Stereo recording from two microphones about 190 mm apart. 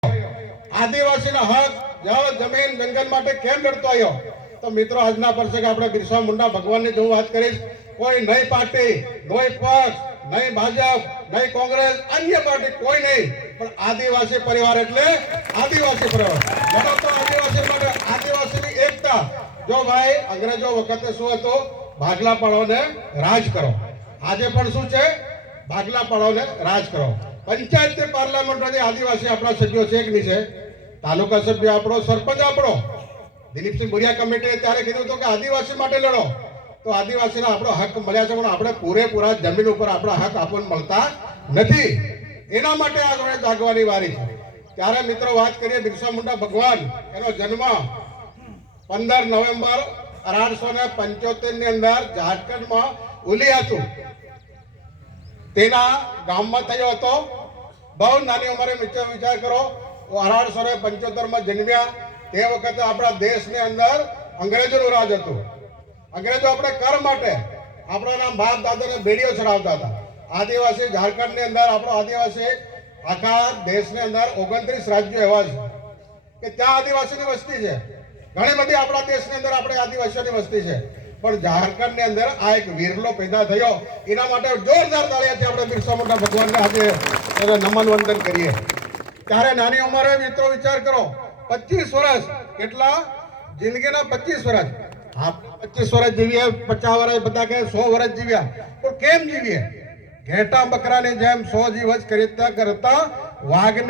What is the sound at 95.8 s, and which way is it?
A man's voice, 20° right (ahead or behind).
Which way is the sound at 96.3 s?
Centre (ahead or behind).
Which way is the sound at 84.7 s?
50° left (ahead or behind).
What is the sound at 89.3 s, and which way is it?
A man's voice, 40° right (ahead or behind).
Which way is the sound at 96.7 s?
15° left (ahead or behind).